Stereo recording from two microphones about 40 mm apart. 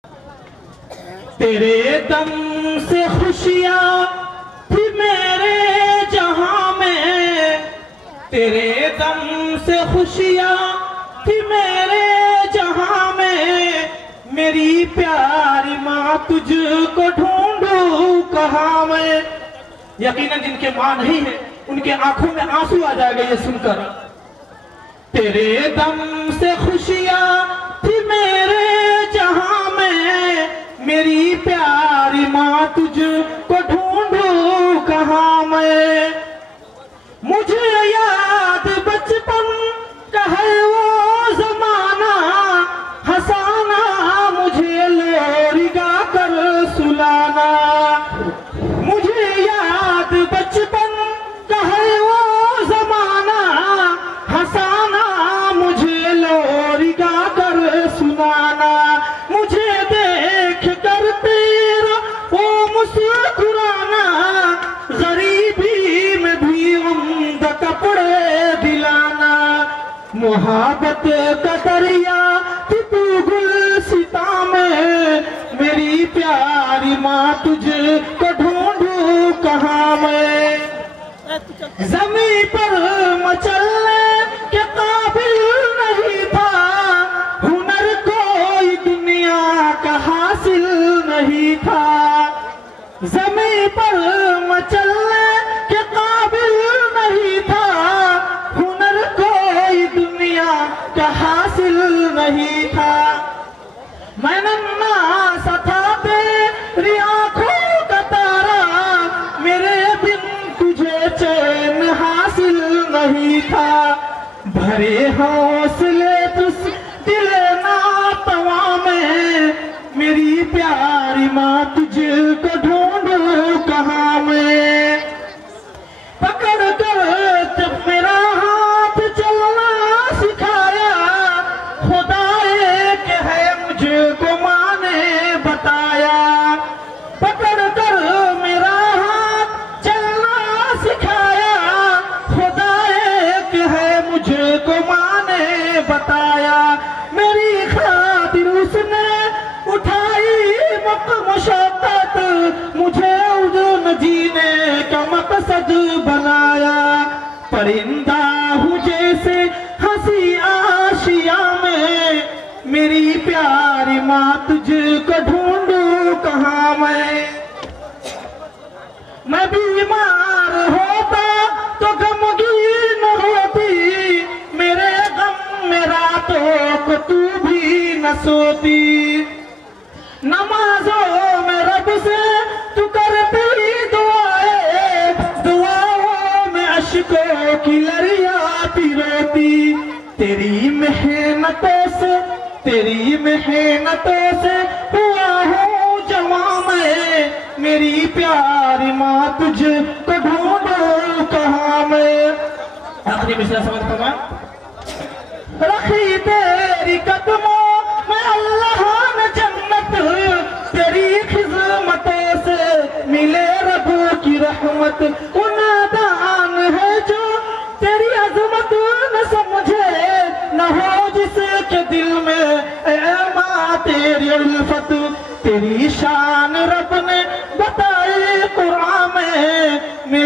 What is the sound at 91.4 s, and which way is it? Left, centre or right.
Music, left.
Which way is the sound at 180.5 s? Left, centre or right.
Centre.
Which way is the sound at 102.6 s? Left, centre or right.
Centre.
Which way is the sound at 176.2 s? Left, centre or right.
Centre.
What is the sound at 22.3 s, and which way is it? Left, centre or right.
Music, centre.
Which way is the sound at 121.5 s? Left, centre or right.
Left.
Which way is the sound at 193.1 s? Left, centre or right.
Centre.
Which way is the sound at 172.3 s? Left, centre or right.
Centre.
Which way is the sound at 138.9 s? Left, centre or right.
Centre.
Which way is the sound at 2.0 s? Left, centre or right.
Centre.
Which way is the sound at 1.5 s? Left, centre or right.
Centre.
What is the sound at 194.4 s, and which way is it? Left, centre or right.
Music, centre.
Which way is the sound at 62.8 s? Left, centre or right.
Left.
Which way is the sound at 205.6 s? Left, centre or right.
Left.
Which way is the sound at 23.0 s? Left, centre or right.
Centre.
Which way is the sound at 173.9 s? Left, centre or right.
Left.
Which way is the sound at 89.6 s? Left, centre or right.
Centre.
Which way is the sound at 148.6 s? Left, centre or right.
Centre.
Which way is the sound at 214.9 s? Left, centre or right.
Centre.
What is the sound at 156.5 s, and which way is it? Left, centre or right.
Music, centre.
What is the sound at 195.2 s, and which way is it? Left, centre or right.
Music, centre.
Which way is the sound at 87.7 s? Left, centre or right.
Left.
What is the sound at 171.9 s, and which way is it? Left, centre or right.
A man's voice, centre.